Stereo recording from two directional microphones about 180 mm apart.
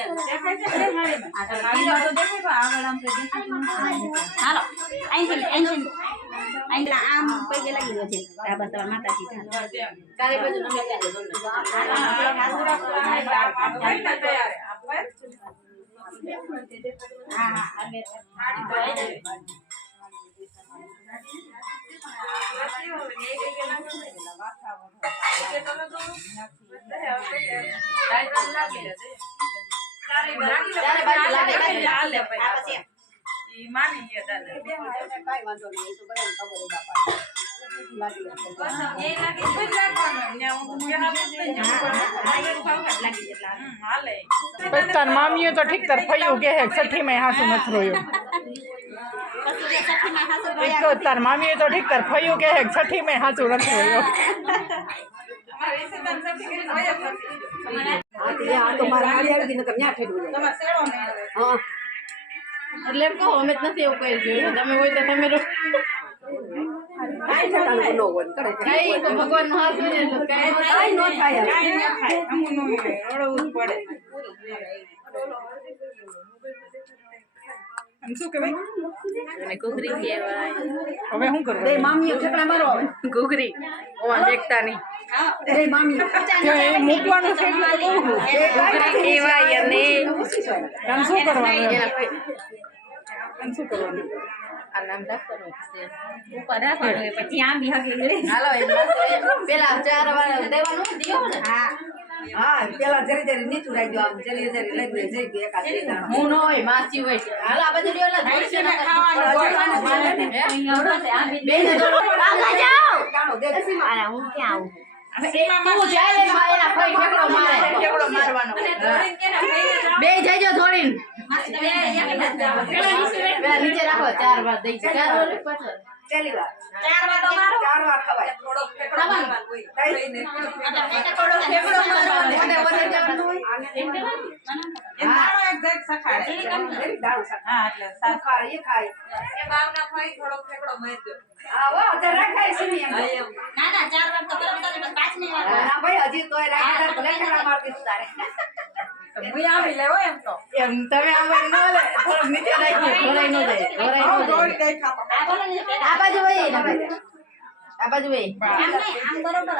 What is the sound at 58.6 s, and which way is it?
A woman's voice, 40° right (ahead or behind).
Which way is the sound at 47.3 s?
45° left (ahead or behind).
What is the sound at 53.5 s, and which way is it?
A woman's voice, 40° left (ahead or behind).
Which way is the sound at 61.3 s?
40° right (ahead or behind).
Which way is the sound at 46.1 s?
Centre (ahead or behind).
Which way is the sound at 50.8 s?
Centre (ahead or behind).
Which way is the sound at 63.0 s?
45° right (ahead or behind).